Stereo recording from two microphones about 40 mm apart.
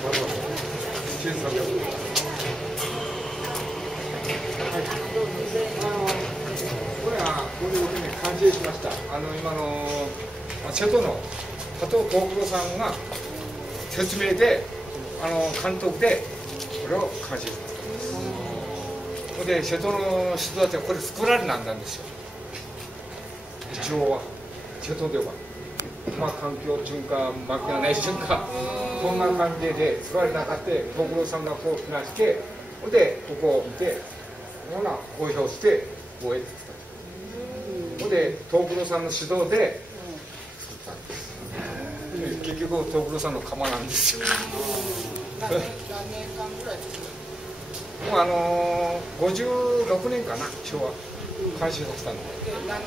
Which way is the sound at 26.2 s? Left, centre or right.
Right.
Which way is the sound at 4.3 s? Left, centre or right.
Centre.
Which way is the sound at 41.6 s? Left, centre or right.
Right.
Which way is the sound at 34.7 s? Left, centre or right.
Centre.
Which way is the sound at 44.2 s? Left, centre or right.
Centre.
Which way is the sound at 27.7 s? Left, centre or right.
Right.